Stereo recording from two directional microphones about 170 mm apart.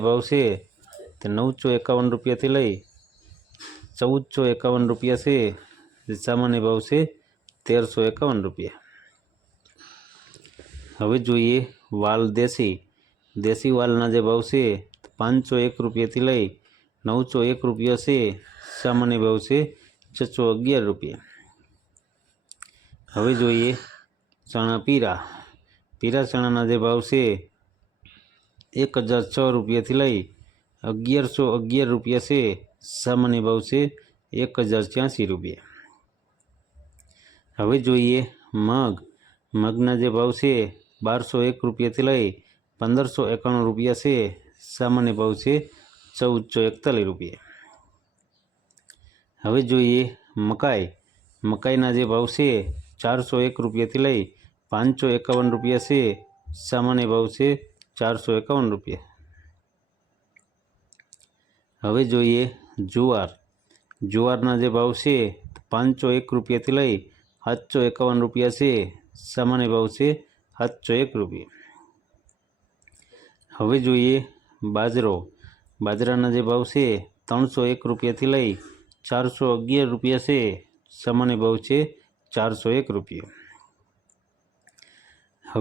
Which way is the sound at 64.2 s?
20° right (ahead or behind).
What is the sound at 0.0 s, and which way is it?
Speech, 20° right (ahead or behind).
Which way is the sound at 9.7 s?
60° right (ahead or behind).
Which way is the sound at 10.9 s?
25° right (ahead or behind).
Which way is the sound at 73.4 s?
20° right (ahead or behind).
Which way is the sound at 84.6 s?
15° right (ahead or behind).